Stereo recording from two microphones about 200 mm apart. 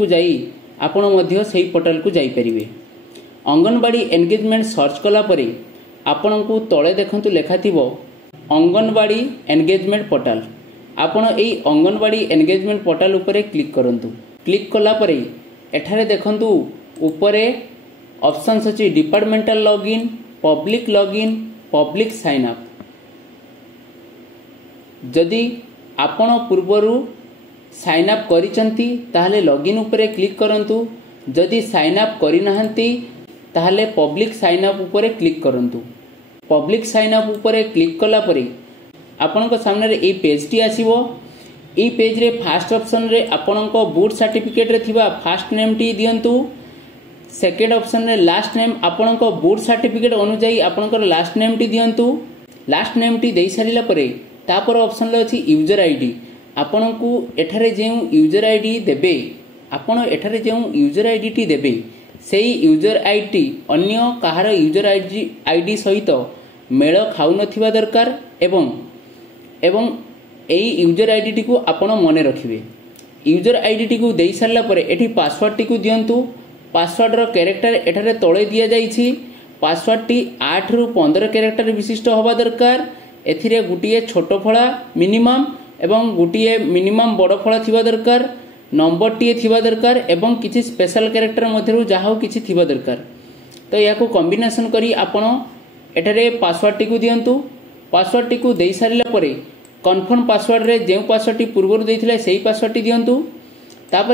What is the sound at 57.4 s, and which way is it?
Speech, 35° left (ahead or behind).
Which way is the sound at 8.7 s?
35° left (ahead or behind).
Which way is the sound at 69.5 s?
35° left (ahead or behind).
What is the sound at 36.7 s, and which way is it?
Speech, 35° left (ahead or behind).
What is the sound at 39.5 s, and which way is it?
Speech, 35° left (ahead or behind).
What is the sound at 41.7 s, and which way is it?
Speech, 35° left (ahead or behind).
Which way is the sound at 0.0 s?
35° left (ahead or behind).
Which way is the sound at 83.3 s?
35° left (ahead or behind).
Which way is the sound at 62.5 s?
35° left (ahead or behind).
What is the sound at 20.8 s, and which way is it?
Speech, 35° left (ahead or behind).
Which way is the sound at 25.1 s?
35° left (ahead or behind).